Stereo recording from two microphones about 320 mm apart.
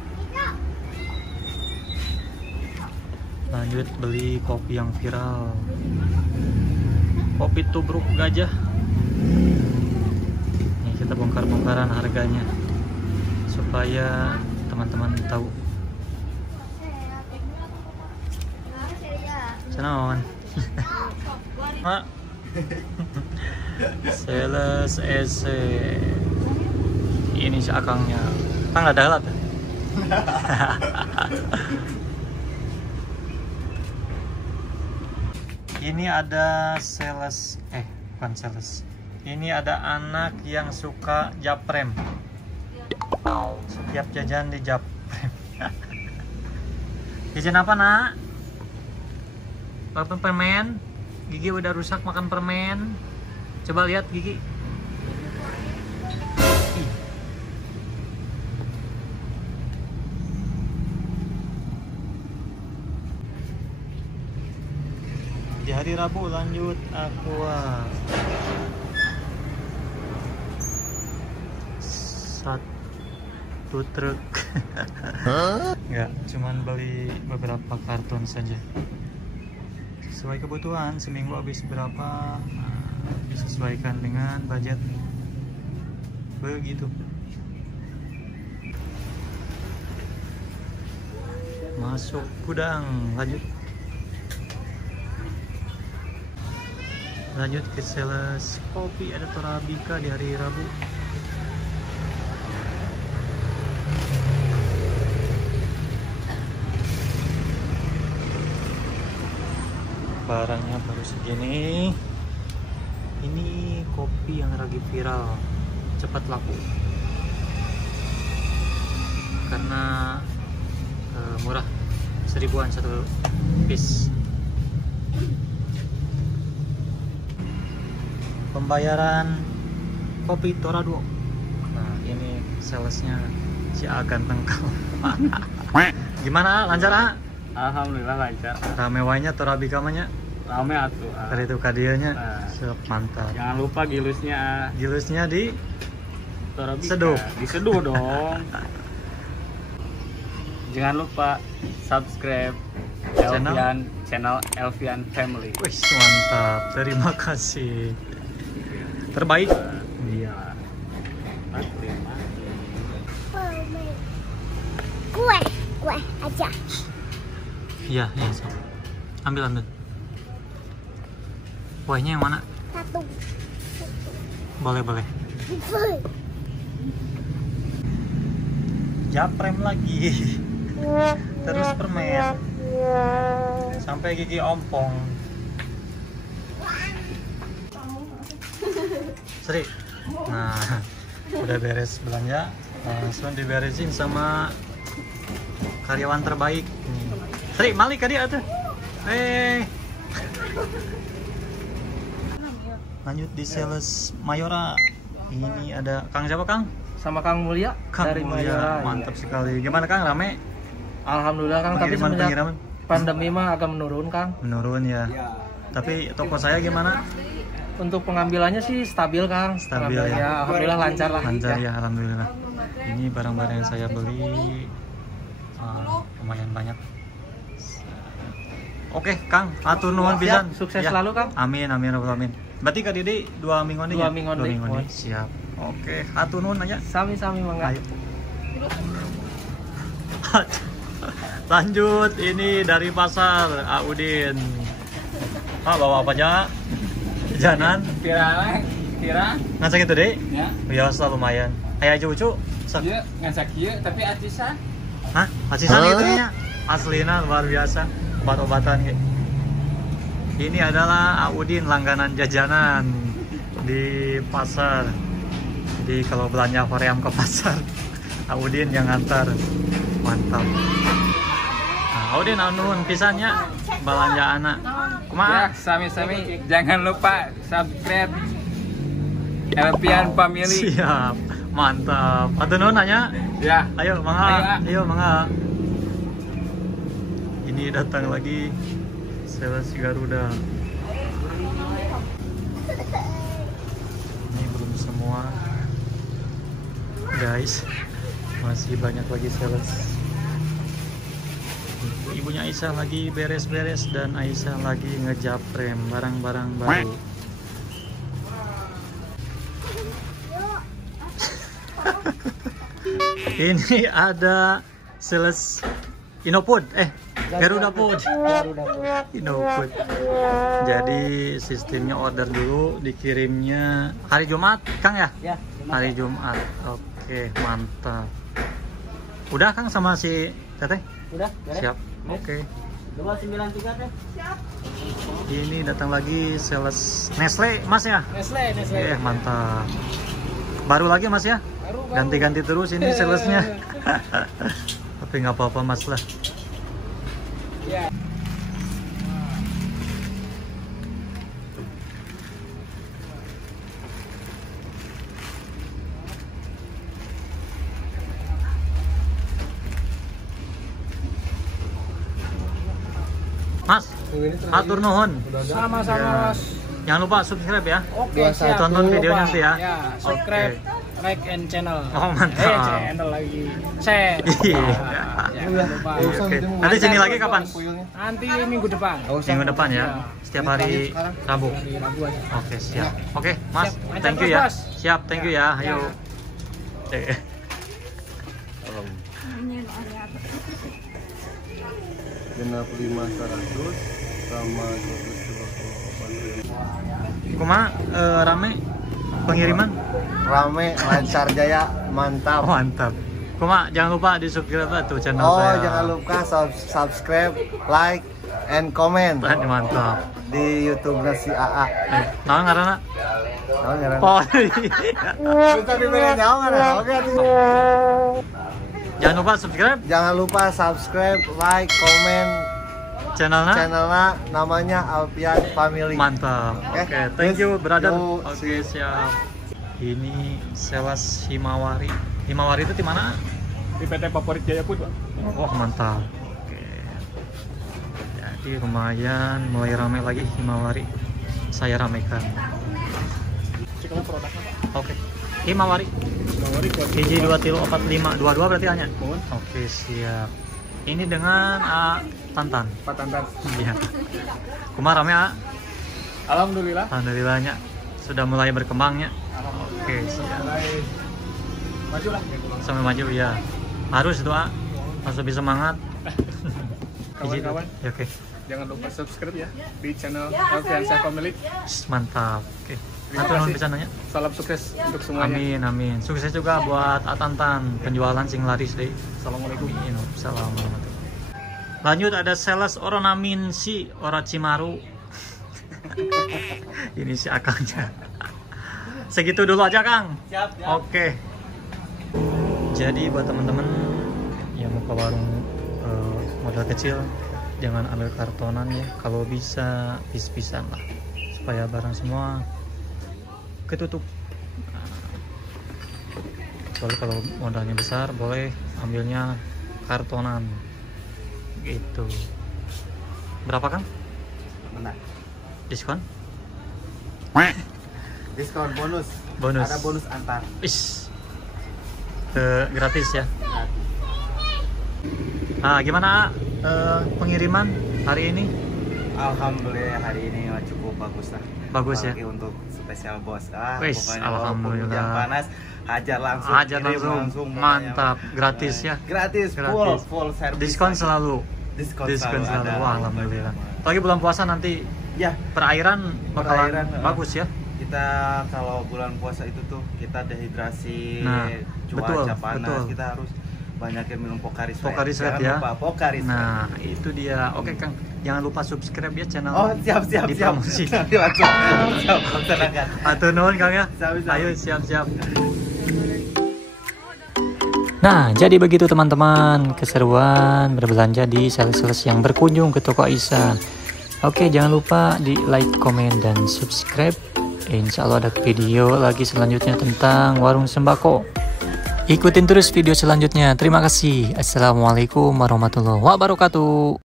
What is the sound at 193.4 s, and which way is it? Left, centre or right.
A man's voice, centre.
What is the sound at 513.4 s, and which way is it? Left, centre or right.
Speech, centre.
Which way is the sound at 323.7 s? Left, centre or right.
Centre.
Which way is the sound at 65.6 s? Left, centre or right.
Centre.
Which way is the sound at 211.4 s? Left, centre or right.
Centre.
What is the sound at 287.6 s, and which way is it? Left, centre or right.
Speech, centre.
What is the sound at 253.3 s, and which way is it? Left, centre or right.
Speech, centre.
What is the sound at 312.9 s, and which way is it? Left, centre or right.
Speech, centre.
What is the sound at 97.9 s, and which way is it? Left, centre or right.
Speech, centre.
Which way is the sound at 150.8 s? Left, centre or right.
Centre.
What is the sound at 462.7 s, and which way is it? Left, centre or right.
Speech, centre.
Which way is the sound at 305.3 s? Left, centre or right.
Centre.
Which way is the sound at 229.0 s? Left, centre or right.
Centre.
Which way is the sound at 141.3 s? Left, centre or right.
Centre.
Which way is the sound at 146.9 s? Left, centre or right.
Centre.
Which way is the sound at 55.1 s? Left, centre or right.
Centre.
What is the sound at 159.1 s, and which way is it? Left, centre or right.
Speech, centre.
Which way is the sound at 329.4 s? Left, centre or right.
Centre.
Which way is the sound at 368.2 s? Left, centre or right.
Right.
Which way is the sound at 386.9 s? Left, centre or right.
Centre.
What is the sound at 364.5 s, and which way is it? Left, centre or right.
Speech, centre.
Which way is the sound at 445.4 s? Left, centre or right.
Centre.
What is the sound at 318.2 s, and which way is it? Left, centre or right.
Speech, centre.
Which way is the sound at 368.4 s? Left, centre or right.
Centre.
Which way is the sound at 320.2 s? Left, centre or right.
Centre.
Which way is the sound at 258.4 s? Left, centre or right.
Centre.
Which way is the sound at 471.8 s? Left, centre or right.
Centre.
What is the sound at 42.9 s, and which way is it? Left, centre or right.
Speech, centre.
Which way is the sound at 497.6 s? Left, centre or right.
Centre.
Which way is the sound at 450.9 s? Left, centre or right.
Centre.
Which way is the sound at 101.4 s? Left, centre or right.
Centre.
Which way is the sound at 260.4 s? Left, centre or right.
Centre.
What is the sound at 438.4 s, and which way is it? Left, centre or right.
Speech, centre.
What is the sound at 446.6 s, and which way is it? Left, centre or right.
Speech, centre.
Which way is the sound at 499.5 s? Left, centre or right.
Centre.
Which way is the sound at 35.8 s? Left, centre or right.
Centre.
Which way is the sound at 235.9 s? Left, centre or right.
Centre.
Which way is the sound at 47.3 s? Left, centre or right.
Centre.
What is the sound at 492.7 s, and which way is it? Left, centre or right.
A man's voice, centre.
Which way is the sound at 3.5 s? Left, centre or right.
Centre.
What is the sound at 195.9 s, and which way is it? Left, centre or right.
A man's voice, centre.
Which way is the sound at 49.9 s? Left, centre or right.
Centre.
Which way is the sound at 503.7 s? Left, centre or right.
Centre.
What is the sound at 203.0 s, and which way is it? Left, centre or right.
A man's voice, centre.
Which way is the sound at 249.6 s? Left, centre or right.
Centre.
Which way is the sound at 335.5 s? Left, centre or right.
Centre.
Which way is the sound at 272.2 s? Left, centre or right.
Centre.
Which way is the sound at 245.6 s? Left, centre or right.
Centre.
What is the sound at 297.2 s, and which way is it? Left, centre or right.
Speech, centre.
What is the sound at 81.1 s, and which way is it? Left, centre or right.
A man's voice, centre.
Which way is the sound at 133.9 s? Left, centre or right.
Centre.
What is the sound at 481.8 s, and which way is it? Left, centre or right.
A man's voice, centre.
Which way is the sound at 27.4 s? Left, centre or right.
Centre.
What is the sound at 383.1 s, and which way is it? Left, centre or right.
A man's voice, centre.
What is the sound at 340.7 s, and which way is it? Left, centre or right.
Speech, centre.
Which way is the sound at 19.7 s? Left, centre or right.
Centre.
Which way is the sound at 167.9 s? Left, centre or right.
Centre.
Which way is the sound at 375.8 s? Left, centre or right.
Centre.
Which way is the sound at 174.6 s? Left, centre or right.
Centre.